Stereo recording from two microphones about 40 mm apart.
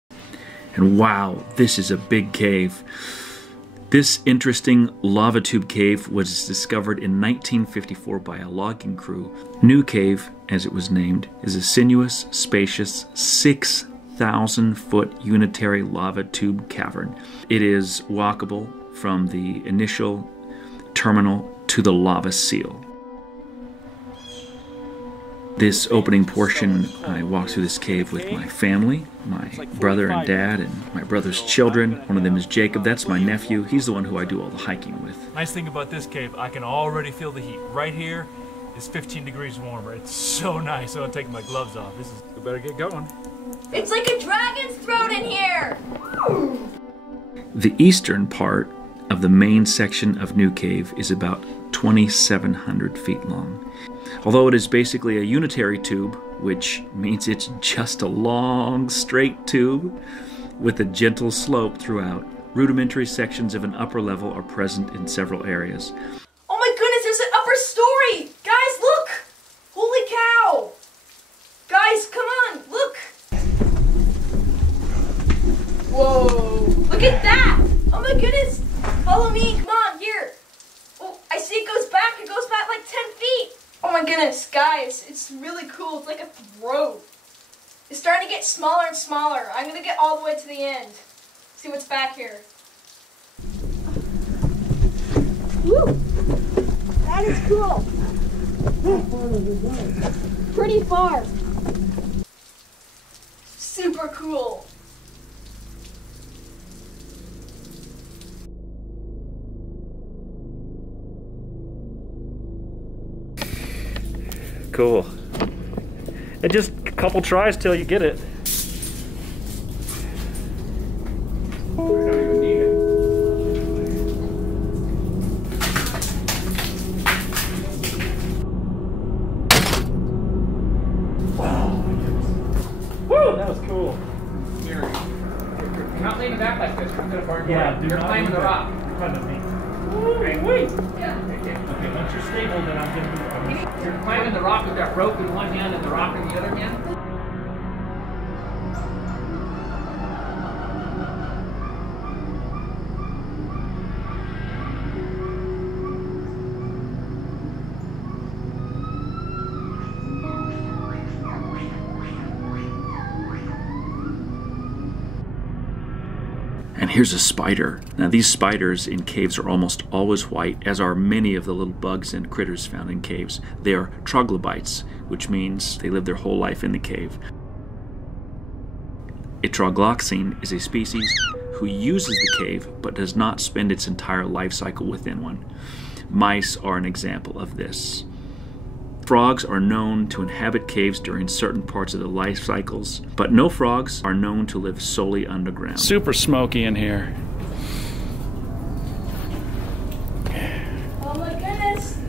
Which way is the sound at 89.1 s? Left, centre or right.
Centre.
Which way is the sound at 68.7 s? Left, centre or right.
Left.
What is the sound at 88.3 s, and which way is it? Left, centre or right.
A woman's voice, left.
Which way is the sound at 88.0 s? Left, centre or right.
Centre.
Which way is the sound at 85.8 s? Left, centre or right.
Centre.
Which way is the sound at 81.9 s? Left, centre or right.
Centre.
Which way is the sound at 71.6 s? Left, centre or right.
Centre.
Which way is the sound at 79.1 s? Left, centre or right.
Left.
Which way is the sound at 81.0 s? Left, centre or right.
Left.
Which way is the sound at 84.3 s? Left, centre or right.
Left.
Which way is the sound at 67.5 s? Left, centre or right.
Centre.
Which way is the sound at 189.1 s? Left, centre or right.
Centre.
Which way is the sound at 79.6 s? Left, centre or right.
Centre.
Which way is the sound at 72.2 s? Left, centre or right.
Centre.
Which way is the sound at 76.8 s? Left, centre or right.
Centre.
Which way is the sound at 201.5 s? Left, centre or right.
Centre.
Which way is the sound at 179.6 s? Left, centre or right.
Centre.